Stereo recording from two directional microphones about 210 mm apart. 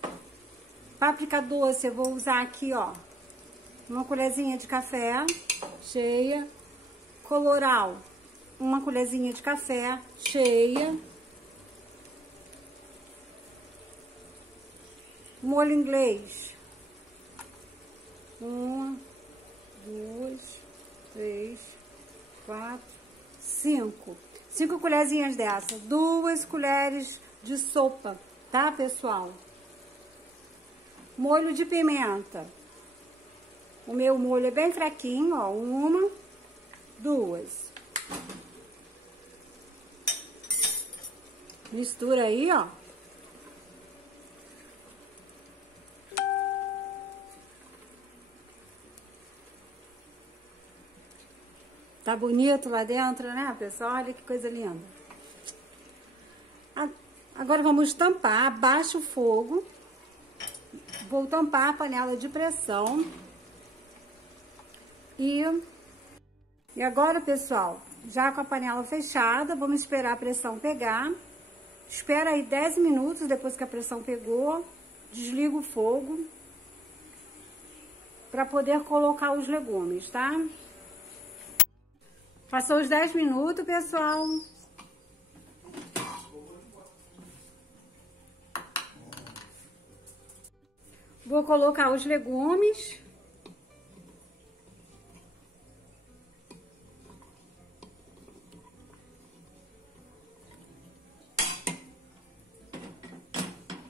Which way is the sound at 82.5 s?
10° left (ahead or behind).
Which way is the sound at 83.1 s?
10° left (ahead or behind).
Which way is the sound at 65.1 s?
20° right (ahead or behind).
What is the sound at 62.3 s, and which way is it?
Speech, 20° right (ahead or behind).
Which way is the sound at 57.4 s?
25° right (ahead or behind).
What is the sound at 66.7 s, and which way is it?
A woman's voice, 15° right (ahead or behind).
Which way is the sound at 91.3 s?
10° left (ahead or behind).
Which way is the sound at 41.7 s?
25° right (ahead or behind).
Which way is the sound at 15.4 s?
15° right (ahead or behind).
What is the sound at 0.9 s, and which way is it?
Speech, 15° right (ahead or behind).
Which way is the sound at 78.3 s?
10° right (ahead or behind).